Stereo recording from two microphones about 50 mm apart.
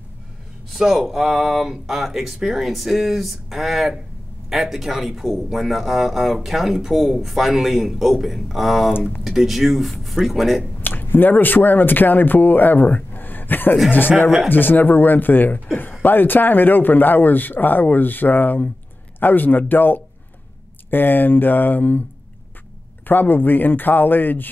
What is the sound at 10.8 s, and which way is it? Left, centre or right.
Speech, left.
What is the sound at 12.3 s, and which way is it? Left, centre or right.
A man's voice, left.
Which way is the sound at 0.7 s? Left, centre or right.
Centre.